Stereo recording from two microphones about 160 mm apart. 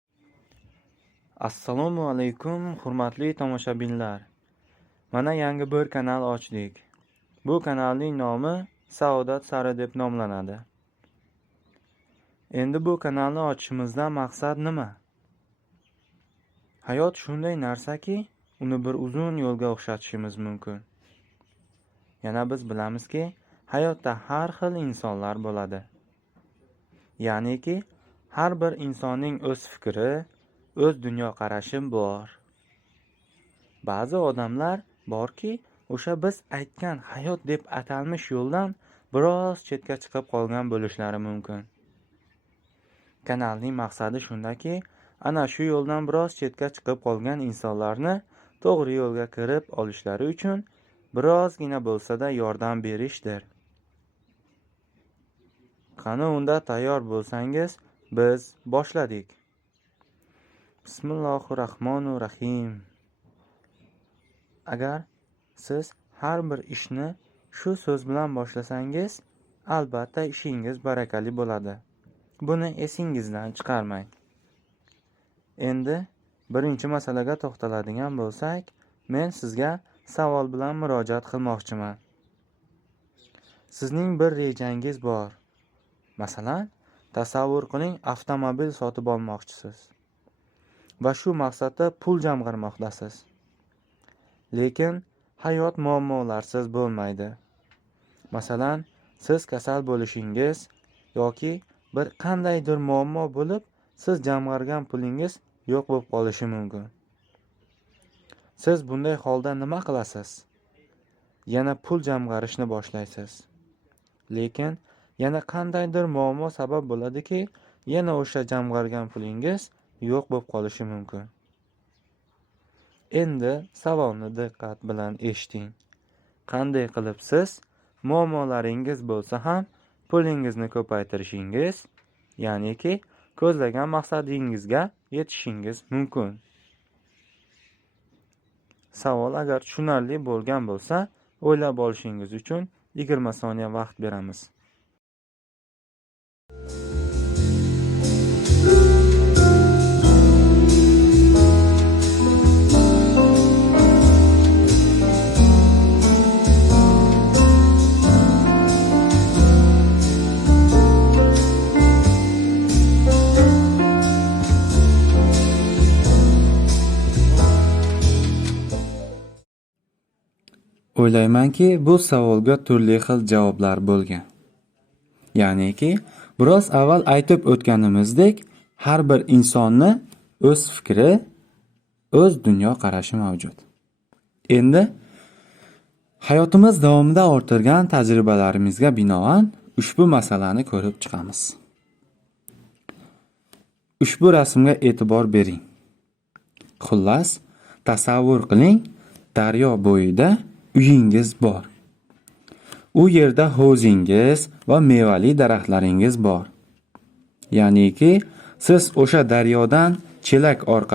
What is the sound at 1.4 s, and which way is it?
Speech, 10° right (ahead or behind).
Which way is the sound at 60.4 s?
10° right (ahead or behind).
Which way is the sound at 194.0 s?
35° right (ahead or behind).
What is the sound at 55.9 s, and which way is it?
Speech, 15° right (ahead or behind).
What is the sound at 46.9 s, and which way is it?
Speech, 15° right (ahead or behind).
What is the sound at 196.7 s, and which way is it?
Speech, 35° right (ahead or behind).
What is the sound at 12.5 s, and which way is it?
Speech, 15° right (ahead or behind).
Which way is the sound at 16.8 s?
15° right (ahead or behind).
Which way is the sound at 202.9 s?
35° right (ahead or behind).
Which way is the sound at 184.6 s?
40° right (ahead or behind).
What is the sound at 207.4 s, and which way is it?
Speech, 35° right (ahead or behind).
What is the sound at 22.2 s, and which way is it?
Speech, 15° right (ahead or behind).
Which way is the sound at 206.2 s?
30° right (ahead or behind).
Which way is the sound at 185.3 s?
40° right (ahead or behind).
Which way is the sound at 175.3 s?
40° right (ahead or behind).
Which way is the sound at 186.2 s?
35° right (ahead or behind).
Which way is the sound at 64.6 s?
20° right (ahead or behind).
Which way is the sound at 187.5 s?
35° right (ahead or behind).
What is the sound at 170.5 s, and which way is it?
Speech, 30° right (ahead or behind).